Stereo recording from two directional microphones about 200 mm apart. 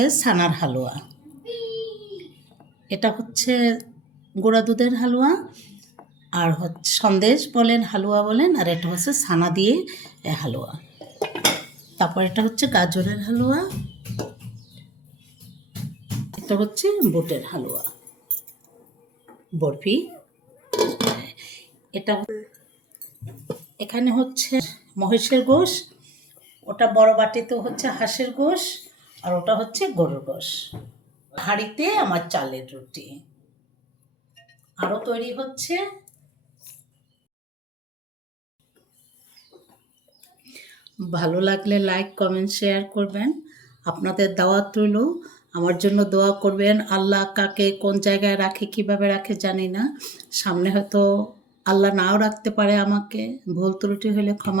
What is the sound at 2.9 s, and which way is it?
Speech, 40° right (ahead or behind).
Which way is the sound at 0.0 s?
45° right (ahead or behind).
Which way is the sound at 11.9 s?
30° right (ahead or behind).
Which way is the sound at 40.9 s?
50° right (ahead or behind).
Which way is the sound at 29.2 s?
30° right (ahead or behind).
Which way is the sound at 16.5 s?
30° right (ahead or behind).